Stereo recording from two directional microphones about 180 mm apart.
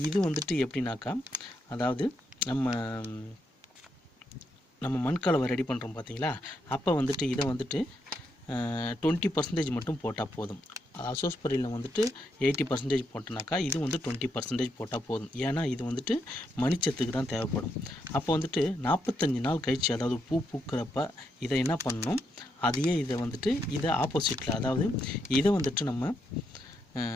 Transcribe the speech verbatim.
இது வந்துட்டு எப்படின்னாக்கா, அதாவது நம்ம நம்ம மண்கலவை ரெடி பண்ணுறோம் பார்த்தீங்களா, அப்போ வந்துட்டு இதை வந்துட்டு டுவெண்ட்டி பர்சன்டேஜ் மட்டும் போட்டால் போதும். அசோஸ்பரியில் வந்துட்டு எயிட்டி பர்சன்டேஜ் போட்டோனாக்கா இது வந்து டுவெண்ட்டி பர்சன்டேஜ் போட்டால் போதும். ஏன்னா இது வந்துட்டு மணிச்சத்துக்கு தான் தேவைப்படும். அப்போ வந்துட்டு நாற்பத்தஞ்சு நாள் கழிச்சு, அதாவது பூ பூக்கிறப்ப இதை என்ன பண்ணணும், அதையே இதை வந்துட்டு இதை ஆப்போசிட்டில், அதாவது இதை வந்துட்டு நம்ம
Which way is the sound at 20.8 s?
20° left (ahead or behind).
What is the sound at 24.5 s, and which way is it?
Speech, 20° left (ahead or behind).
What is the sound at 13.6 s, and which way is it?
Speech, 10° left (ahead or behind).